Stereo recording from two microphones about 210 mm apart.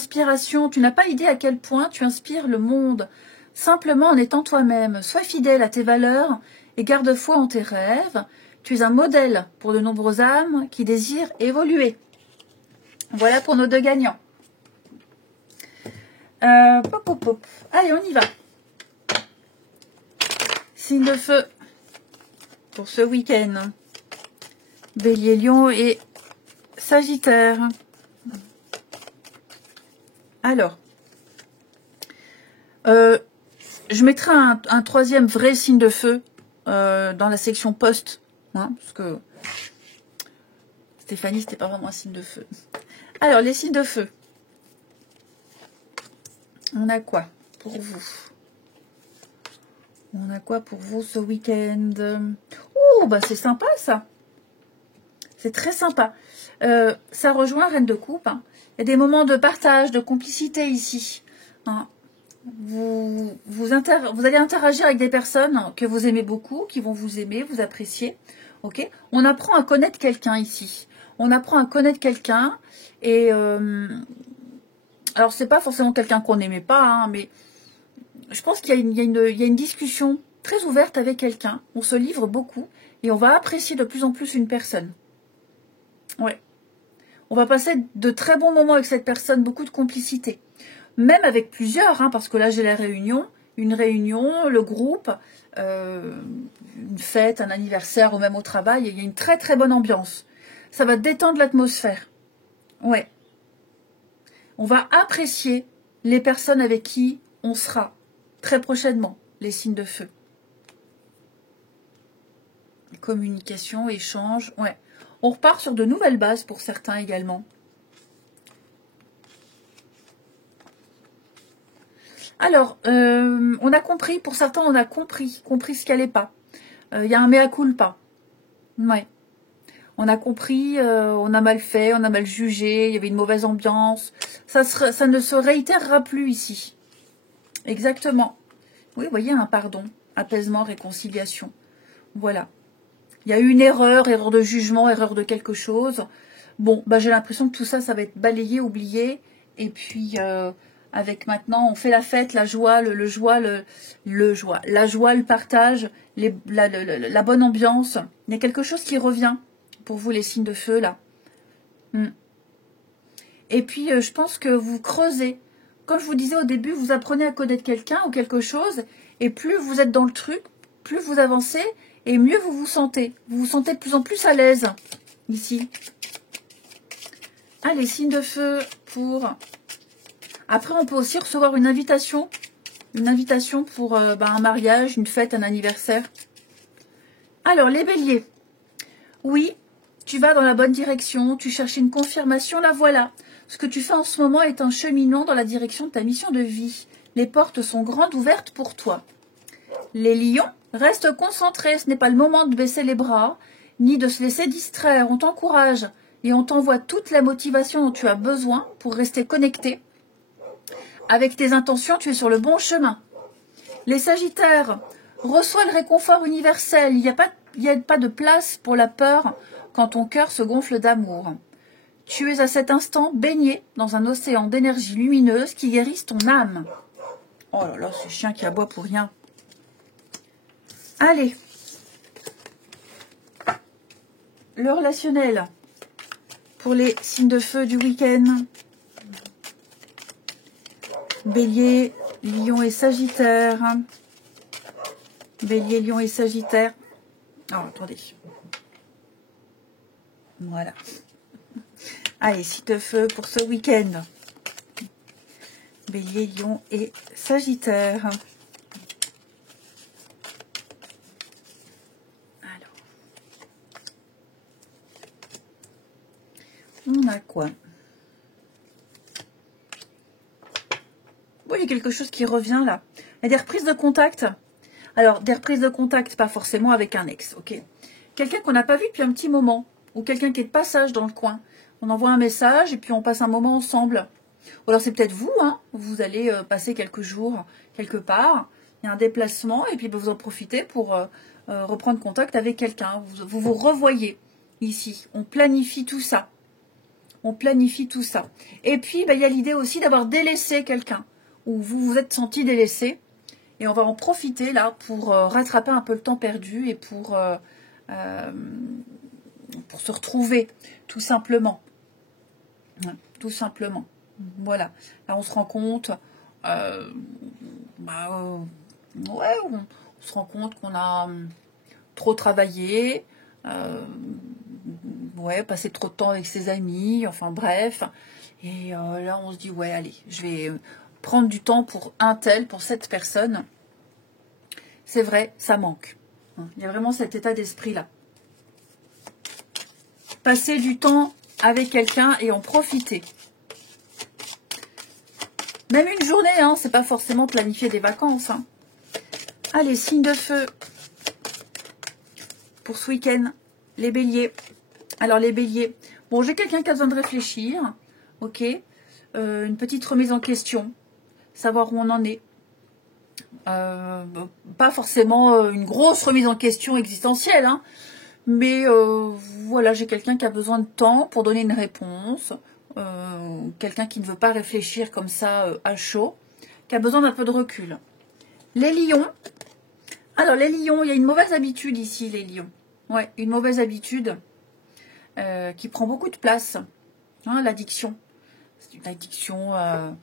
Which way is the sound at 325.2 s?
45° left (ahead or behind).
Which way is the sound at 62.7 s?
55° left (ahead or behind).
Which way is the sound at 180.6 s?
55° left (ahead or behind).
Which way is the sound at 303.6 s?
55° left (ahead or behind).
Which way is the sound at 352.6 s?
55° left (ahead or behind).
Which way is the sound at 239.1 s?
30° left (ahead or behind).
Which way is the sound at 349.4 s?
55° left (ahead or behind).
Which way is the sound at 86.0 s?
50° left (ahead or behind).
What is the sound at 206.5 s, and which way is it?
A woman's voice, 50° left (ahead or behind).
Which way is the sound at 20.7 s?
55° left (ahead or behind).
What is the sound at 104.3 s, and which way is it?
A woman's voice, 50° left (ahead or behind).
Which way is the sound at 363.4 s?
50° left (ahead or behind).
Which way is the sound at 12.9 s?
70° left (ahead or behind).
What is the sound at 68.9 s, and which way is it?
Speech, 50° left (ahead or behind).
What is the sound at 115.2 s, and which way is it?
Speech, 50° left (ahead or behind).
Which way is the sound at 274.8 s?
55° left (ahead or behind).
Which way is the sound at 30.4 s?
60° left (ahead or behind).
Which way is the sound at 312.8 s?
45° left (ahead or behind).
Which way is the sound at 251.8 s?
55° left (ahead or behind).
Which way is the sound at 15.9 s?
55° left (ahead or behind).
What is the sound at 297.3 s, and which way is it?
A woman's voice, 45° left (ahead or behind).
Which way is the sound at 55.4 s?
55° left (ahead or behind).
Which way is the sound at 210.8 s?
50° left (ahead or behind).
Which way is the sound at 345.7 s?
50° left (ahead or behind).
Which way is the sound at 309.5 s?
50° left (ahead or behind).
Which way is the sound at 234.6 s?
65° left (ahead or behind).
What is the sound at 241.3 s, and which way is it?
Speech, 60° left (ahead or behind).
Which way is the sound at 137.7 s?
50° left (ahead or behind).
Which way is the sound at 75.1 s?
50° left (ahead or behind).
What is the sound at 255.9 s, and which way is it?
Speech, 55° left (ahead or behind).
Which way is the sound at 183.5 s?
55° left (ahead or behind).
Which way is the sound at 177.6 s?
55° left (ahead or behind).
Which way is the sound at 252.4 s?
55° left (ahead or behind).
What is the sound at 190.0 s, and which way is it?
Speech, 55° left (ahead or behind).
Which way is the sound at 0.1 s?
60° left (ahead or behind).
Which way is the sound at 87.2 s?
50° left (ahead or behind).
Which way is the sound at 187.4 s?
55° left (ahead or behind).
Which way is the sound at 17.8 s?
60° left (ahead or behind).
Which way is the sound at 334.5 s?
50° left (ahead or behind).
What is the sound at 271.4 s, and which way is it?
Speech, 50° left (ahead or behind).